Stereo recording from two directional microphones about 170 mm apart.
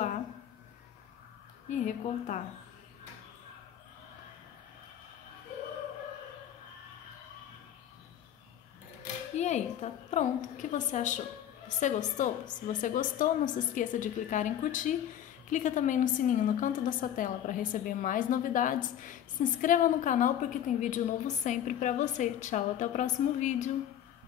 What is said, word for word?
e recortar. E aí, tá pronto. O que você achou? Você gostou? Se você gostou, não se esqueça de clicar em curtir. Clica também no sininho no canto dessa tela para receber mais novidades. Se inscreva no canal porque tem vídeo novo sempre para você. Tchau, até o próximo vídeo.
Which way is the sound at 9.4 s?
40° left (ahead or behind).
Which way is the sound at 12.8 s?
50° left (ahead or behind).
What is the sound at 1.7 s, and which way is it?
A woman's voice, 45° left (ahead or behind).